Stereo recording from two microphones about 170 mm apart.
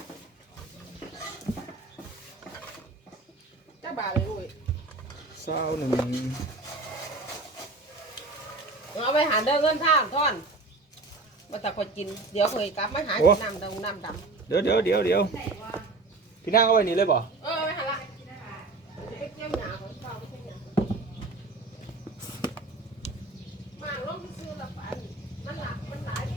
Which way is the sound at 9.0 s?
30° left (ahead or behind).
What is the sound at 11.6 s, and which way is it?
Speech, 40° left (ahead or behind).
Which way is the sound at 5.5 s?
90° left.